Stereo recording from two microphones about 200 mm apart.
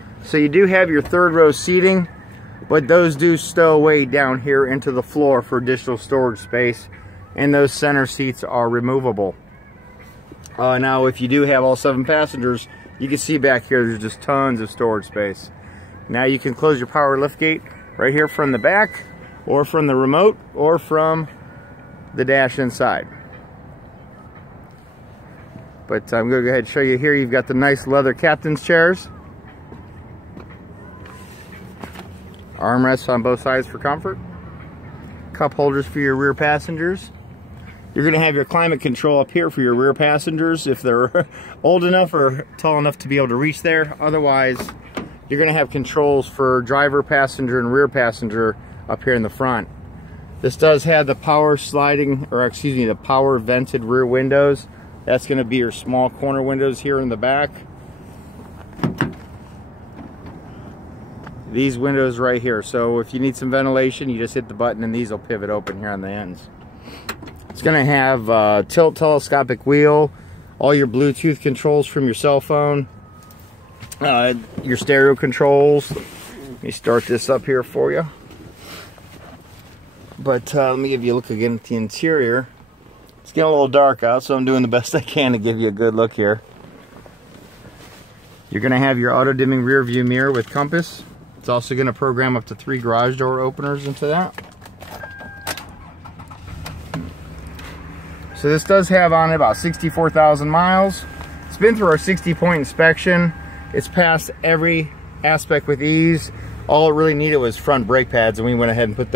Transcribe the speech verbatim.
So you do have your third row seating, but those do stow away down here into the floor for additional storage space, and those center seats are removable. Uh, now if you do have all seven passengers, you can see back here there's just tons of storage space. Now you can close your power lift gate right here from the back, or from the remote, or from the dash inside. But I'm going to go ahead and show you here. You've got the nice leather captain's chairs. Armrests on both sides for comfort. Cup holders for your rear passengers. You're going to have your climate control up here for your rear passengers if they're old enough or tall enough to be able to reach there. Otherwise, you're going to have controls for driver, passenger, and rear passenger up here in the front. This does have the power sliding, or excuse me, the power vented rear windows. That's going to be your small corner windows here in the back. These windows right here. So if you need some ventilation, you just hit the button and these will pivot open here on the ends. It's going to have a tilt telescopic wheel, all your Bluetooth controls from your cell phone, uh, your stereo controls. Let me start this up here for you. But uh, let me give you a look again at the interior. It's getting a little dark out, so I'm doing the best I can to give you a good look here. You're going to have your auto dimming rear view mirror with compass. It's also going to program up to three garage door openers into that. So this does have on it about sixty-four thousand miles. It's been through our sixty point inspection. It's passed every aspect with ease. All it really needed was front brake pads, and we went ahead and put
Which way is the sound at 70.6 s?
30° left (ahead or behind).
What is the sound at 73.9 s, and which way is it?
Speech, 45° left (ahead or behind).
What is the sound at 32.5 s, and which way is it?
Speech, 20° left (ahead or behind).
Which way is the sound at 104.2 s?
40° left (ahead or behind).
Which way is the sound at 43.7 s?
60° left (ahead or behind).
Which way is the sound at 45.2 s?
35° left (ahead or behind).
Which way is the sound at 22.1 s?
15° left (ahead or behind).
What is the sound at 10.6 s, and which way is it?
Speech, 25° left (ahead or behind).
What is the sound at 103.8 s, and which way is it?
Speech, 25° left (ahead or behind).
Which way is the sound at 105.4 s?
25° left (ahead or behind).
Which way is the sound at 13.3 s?
15° left (ahead or behind).